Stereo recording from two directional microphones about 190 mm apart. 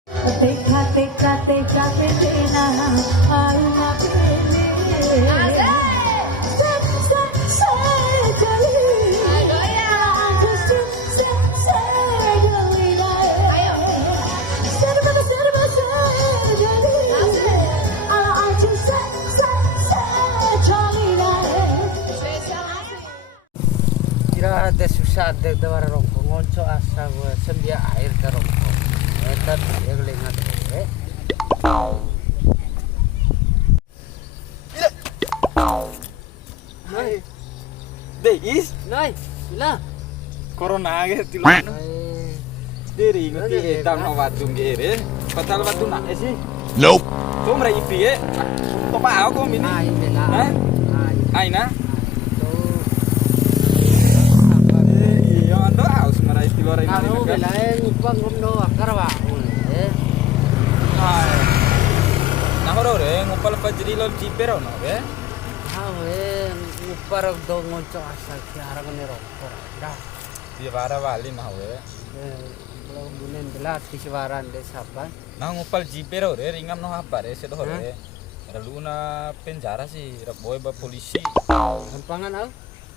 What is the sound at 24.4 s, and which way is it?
Speech, centre (ahead or behind).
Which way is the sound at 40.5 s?
5° right (ahead or behind).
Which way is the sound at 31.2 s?
Centre (ahead or behind).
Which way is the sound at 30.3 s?
35° left (ahead or behind).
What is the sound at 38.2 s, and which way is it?
Speech, 15° left (ahead or behind).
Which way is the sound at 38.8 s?
40° left (ahead or behind).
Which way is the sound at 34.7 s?
Centre (ahead or behind).